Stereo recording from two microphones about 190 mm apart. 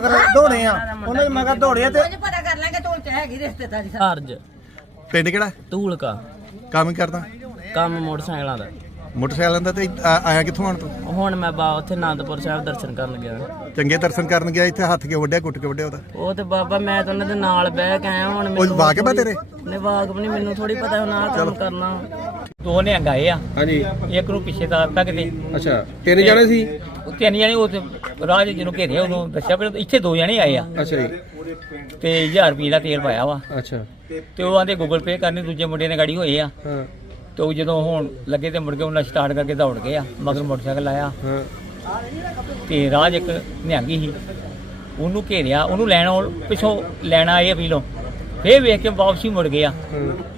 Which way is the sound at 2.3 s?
55° right (ahead or behind).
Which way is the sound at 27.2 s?
5° right (ahead or behind).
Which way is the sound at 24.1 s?
5° right (ahead or behind).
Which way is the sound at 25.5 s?
65° left (ahead or behind).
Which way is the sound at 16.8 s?
10° right (ahead or behind).